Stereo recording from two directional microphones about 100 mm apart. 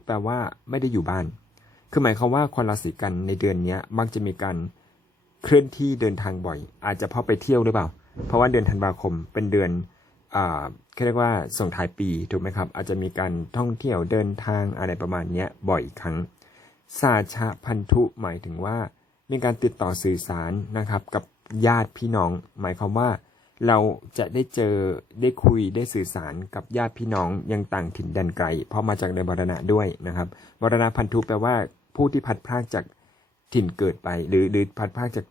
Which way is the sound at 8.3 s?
35° left (ahead or behind).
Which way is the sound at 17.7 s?
50° left (ahead or behind).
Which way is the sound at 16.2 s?
35° left (ahead or behind).